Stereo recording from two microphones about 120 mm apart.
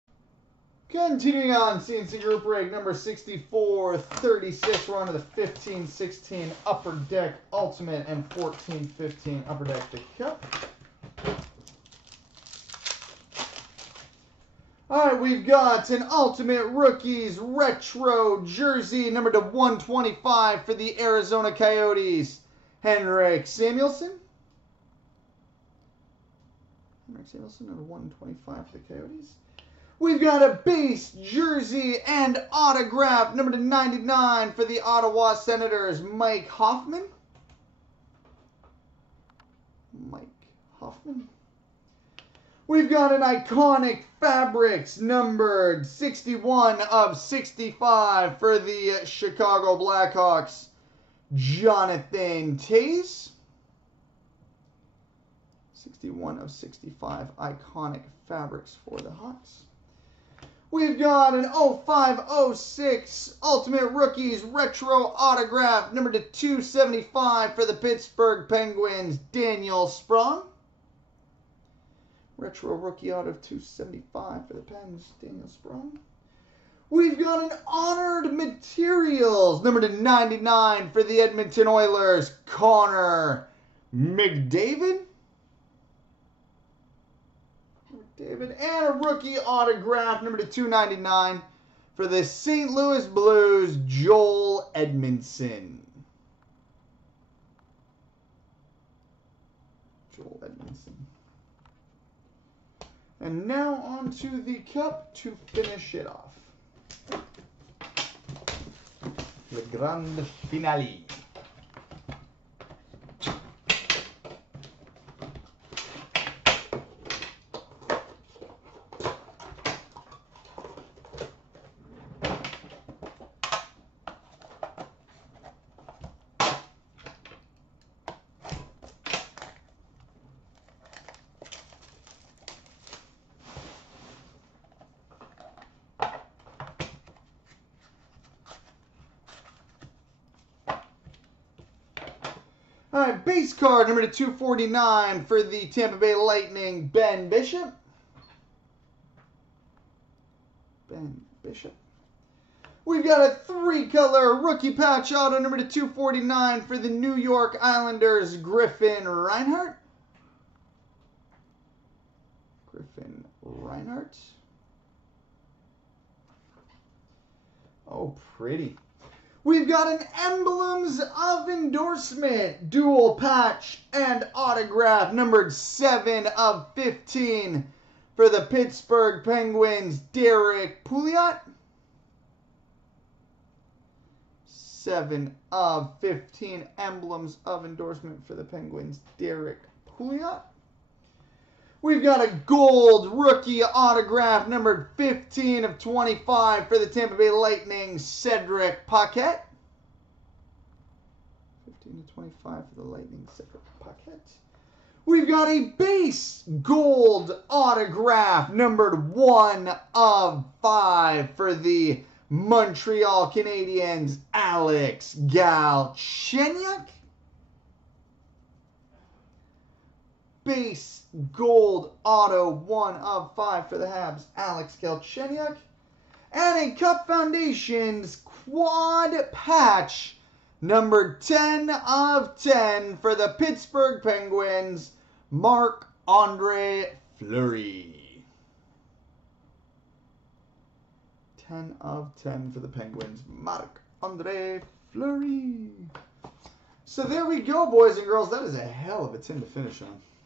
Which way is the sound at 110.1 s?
10° right (ahead or behind).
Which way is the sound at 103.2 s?
20° right (ahead or behind).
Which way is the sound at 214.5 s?
30° right (ahead or behind).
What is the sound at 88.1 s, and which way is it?
Speech, 25° right (ahead or behind).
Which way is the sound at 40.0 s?
30° right (ahead or behind).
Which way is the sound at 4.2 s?
25° right (ahead or behind).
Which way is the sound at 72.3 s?
30° right (ahead or behind).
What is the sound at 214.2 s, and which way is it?
Speech, 50° right (ahead or behind).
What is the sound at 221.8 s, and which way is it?
Speech, 30° right (ahead or behind).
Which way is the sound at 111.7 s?
10° right (ahead or behind).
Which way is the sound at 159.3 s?
30° right (ahead or behind).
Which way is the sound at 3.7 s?
35° right (ahead or behind).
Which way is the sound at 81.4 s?
30° right (ahead or behind).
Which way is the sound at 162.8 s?
30° right (ahead or behind).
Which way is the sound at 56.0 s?
30° right (ahead or behind).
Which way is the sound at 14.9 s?
20° right (ahead or behind).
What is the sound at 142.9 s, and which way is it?
Speech, 20° right (ahead or behind).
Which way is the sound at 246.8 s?
30° right (ahead or behind).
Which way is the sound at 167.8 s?
20° right (ahead or behind).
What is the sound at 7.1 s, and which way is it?
Speech, 20° right (ahead or behind).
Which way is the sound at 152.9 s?
20° right (ahead or behind).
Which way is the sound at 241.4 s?
30° right (ahead or behind).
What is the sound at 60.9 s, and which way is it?
A man's voice, 25° right (ahead or behind).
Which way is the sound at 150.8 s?
30° right (ahead or behind).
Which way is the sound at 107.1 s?
10° right (ahead or behind).